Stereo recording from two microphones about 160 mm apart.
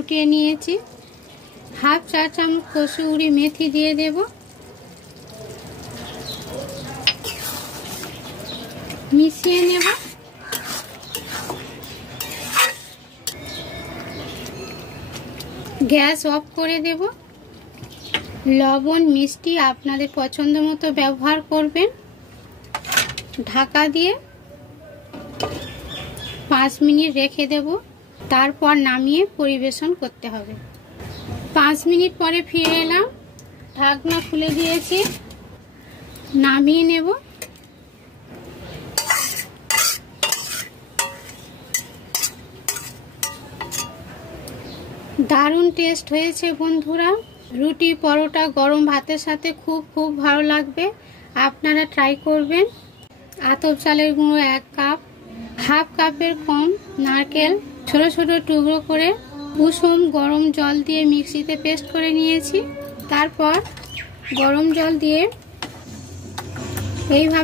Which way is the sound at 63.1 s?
80° left.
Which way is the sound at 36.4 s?
75° left (ahead or behind).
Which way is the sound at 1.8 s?
65° left (ahead or behind).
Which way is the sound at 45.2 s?
65° left (ahead or behind).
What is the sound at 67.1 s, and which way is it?
A woman's voice, 80° left.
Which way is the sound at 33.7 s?
45° left (ahead or behind).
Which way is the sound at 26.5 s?
65° left (ahead or behind).